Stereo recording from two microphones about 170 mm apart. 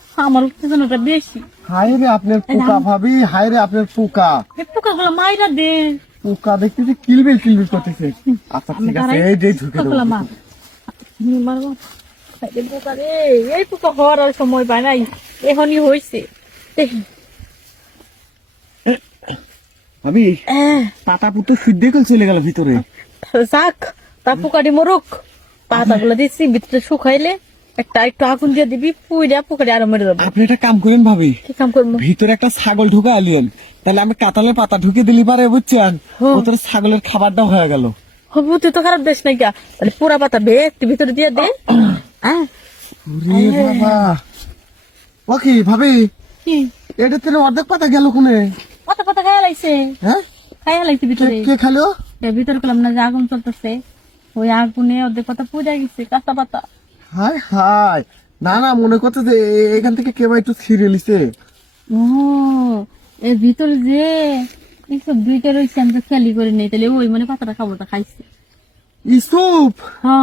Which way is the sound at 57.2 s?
20° left (ahead or behind).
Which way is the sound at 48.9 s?
15° left (ahead or behind).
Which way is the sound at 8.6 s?
10° left (ahead or behind).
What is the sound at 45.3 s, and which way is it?
Speech, 20° left (ahead or behind).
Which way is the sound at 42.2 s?
15° left (ahead or behind).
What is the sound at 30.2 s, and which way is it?
Speech, 50° right (ahead or behind).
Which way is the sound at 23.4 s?
15° left (ahead or behind).